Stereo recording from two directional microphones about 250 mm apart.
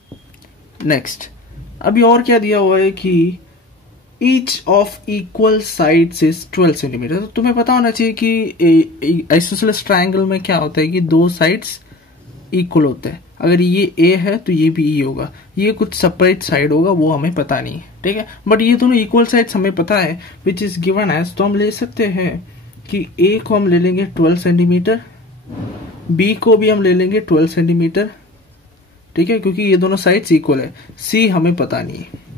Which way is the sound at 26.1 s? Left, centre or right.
Left.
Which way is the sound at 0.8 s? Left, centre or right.
Left.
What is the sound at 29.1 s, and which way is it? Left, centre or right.
Speech, left.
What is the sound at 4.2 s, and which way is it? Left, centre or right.
Speech, left.